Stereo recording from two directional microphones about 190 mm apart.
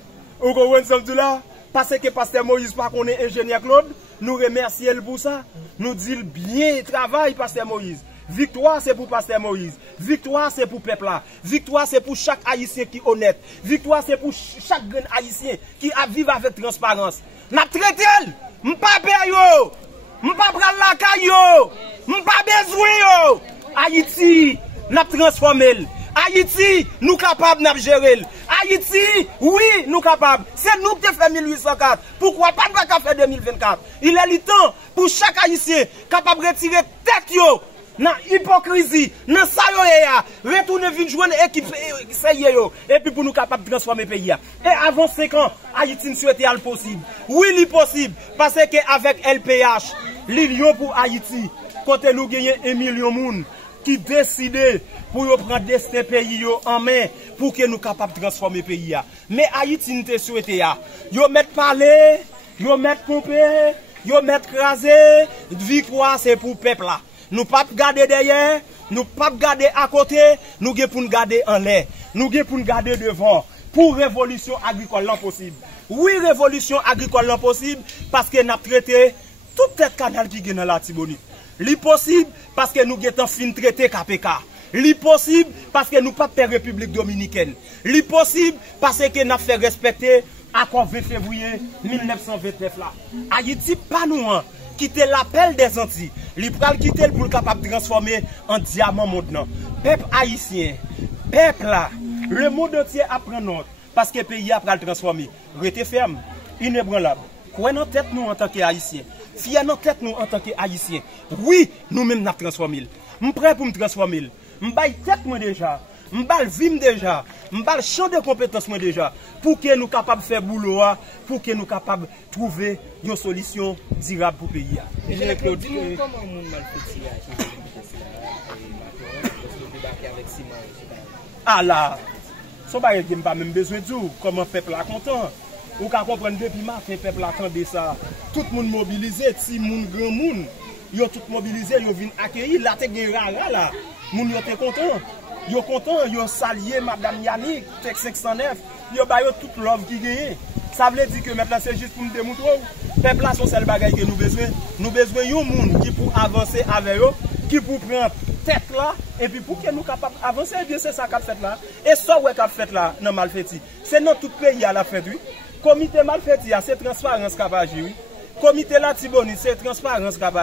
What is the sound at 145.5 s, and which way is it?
Speech, 30° left (ahead or behind).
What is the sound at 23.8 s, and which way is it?
A man's voice, 10° left (ahead or behind).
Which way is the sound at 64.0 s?
10° left (ahead or behind).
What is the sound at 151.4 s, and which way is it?
Speech, 5° left (ahead or behind).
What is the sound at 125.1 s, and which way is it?
Speech, 60° left (ahead or behind).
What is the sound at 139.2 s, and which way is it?
Speech, 40° left (ahead or behind).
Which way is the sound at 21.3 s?
10° left (ahead or behind).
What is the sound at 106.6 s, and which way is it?
A man's voice, 5° left (ahead or behind).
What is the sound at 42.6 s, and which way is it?
Speech, 10° left (ahead or behind).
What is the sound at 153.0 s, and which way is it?
Speech, 5° left (ahead or behind).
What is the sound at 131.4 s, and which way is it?
Speech, 10° left (ahead or behind).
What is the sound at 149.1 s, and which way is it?
Speech, 15° left (ahead or behind).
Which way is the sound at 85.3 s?
5° left (ahead or behind).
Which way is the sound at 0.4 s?
15° left (ahead or behind).